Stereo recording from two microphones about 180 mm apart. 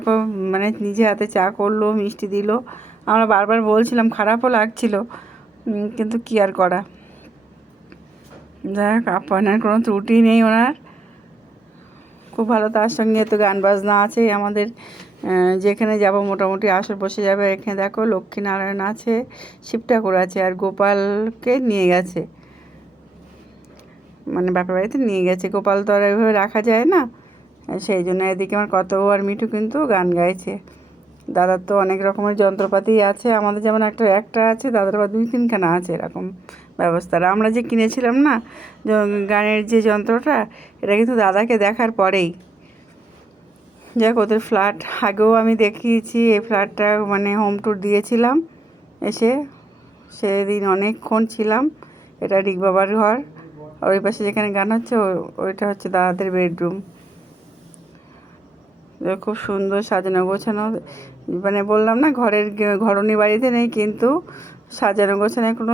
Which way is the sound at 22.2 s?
10° left (ahead or behind).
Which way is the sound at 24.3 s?
Centre (ahead or behind).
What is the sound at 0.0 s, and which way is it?
A woman's voice, 10° left (ahead or behind).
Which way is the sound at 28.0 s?
25° left (ahead or behind).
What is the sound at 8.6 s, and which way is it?
A woman's voice, 10° right (ahead or behind).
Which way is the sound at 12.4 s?
10° left (ahead or behind).